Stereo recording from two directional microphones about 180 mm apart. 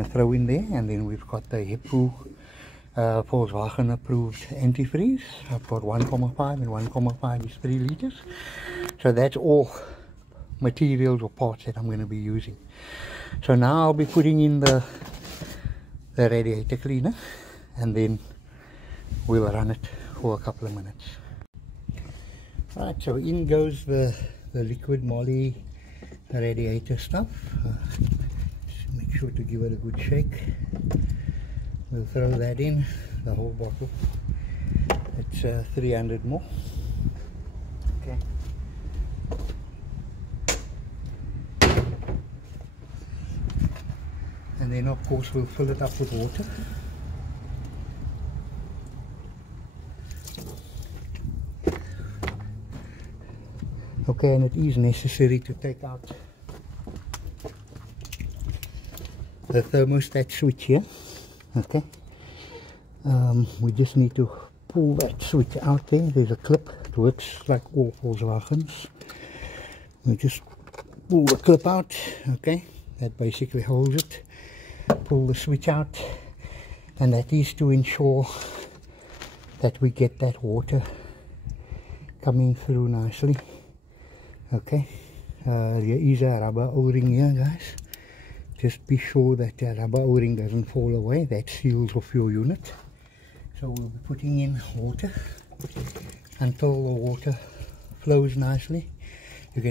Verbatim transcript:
throw in there. And then we've got the Heppu uh, Volkswagen approved antifreeze. I've got one point five, and one point five is three liters. So that's all materials or parts that I'm going to be using. So now I'll be putting in the the radiator cleaner, and then we'll run it for a couple of minutes. Right, so in goes the the liquid moly radiator stuff. Uh, just make sure to give it a good shake. We'll throw that in, the whole bottle. It's uh, three hundred more. Okay. And then of course we'll fill it up with water. Okay, and it is necessary to take out the thermostat switch here. Okay, um, we just need to pull that switch out there. There's a clip. It works like all Volkswagens. We just pull the clip out. Okay, that basically holds it. Pull the switch out, and that is to ensure that we get that water coming through nicely. Okay, uh, there is a rubber o-ring here, guys. Just be sure that the rubber o-ring doesn't fall away. That seals off your unit. So we'll be putting in water until the water flows nicely.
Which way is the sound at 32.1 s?
65° left (ahead or behind).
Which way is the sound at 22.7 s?
30° left (ahead or behind).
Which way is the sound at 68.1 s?
40° left (ahead or behind).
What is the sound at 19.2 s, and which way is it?
Speech, centre (ahead or behind).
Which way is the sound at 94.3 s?
80° left.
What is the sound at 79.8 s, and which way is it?
Speech, 30° left (ahead or behind).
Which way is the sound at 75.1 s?
40° left (ahead or behind).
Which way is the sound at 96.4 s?
55° left (ahead or behind).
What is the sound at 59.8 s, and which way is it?
Speech, 70° left (ahead or behind).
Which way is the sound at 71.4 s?
35° left (ahead or behind).